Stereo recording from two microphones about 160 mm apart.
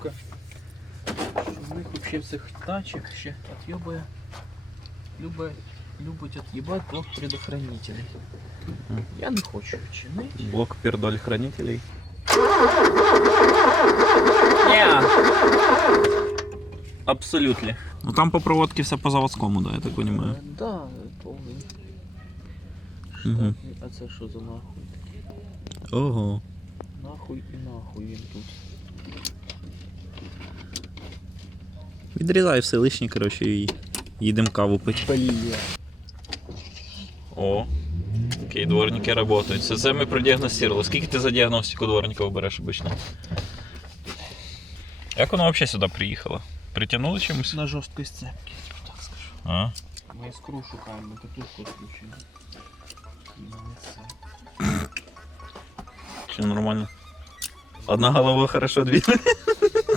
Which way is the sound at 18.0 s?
15° left (ahead or behind).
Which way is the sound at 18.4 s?
5° left (ahead or behind).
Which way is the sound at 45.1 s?
15° left (ahead or behind).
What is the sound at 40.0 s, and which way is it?
Speech, 10° left (ahead or behind).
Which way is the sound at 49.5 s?
5° left (ahead or behind).